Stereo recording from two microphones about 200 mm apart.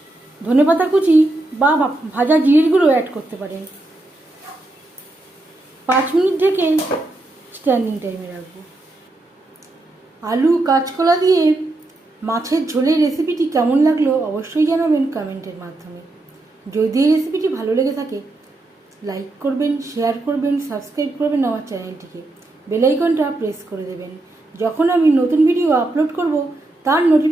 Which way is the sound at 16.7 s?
15° right (ahead or behind).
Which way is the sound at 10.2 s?
20° right (ahead or behind).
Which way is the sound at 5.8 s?
5° right (ahead or behind).